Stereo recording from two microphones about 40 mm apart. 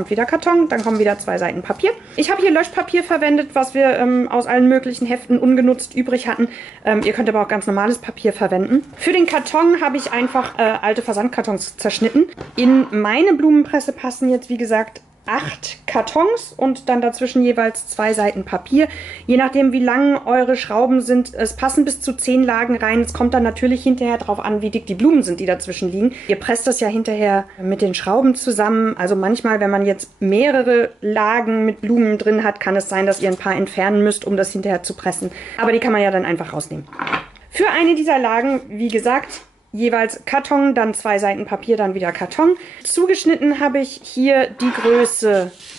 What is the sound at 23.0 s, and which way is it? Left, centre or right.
Speech, right.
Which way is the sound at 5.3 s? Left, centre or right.
Right.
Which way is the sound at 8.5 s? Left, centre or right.
Right.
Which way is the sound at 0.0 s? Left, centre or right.
Right.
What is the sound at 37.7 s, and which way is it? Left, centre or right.
Speech, right.